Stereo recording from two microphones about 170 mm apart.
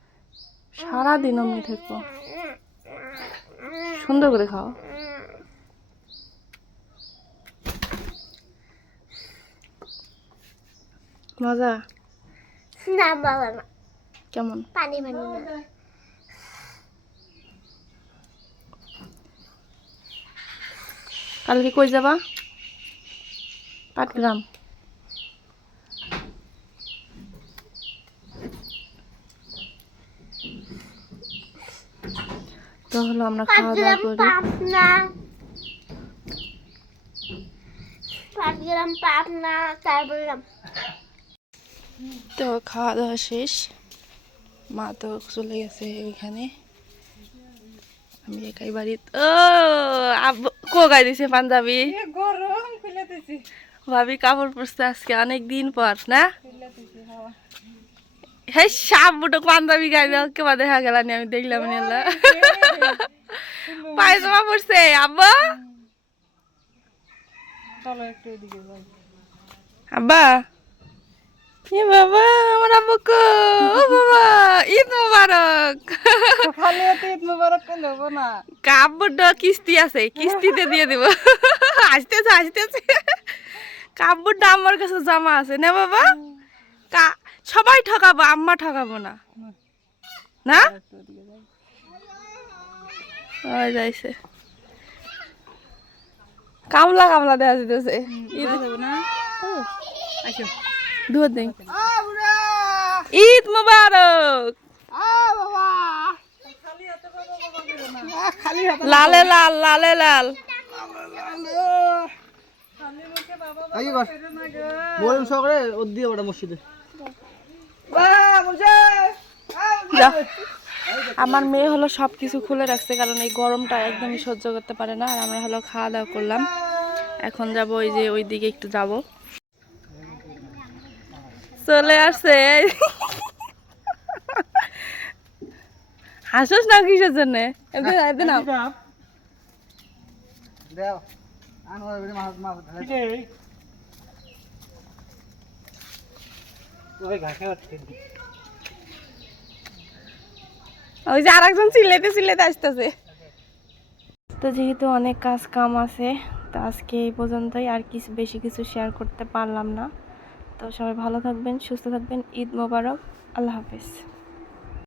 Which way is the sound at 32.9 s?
10° left (ahead or behind).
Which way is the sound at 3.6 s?
15° right (ahead or behind).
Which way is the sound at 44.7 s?
5° right (ahead or behind).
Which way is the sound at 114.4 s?
70° left (ahead or behind).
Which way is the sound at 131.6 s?
10° left (ahead or behind).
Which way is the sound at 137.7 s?
30° left (ahead or behind).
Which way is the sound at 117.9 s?
65° left (ahead or behind).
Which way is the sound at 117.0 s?
20° right (ahead or behind).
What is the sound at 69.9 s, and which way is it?
Speech, 15° right (ahead or behind).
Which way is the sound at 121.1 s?
15° right (ahead or behind).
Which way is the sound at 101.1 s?
15° left (ahead or behind).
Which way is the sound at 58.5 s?
5° right (ahead or behind).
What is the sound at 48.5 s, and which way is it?
A woman's voice, centre (ahead or behind).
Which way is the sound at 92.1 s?
85° right.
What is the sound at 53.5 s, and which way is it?
A woman's voice, 5° left (ahead or behind).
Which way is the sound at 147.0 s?
60° right (ahead or behind).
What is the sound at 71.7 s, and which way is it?
Speech, 30° right (ahead or behind).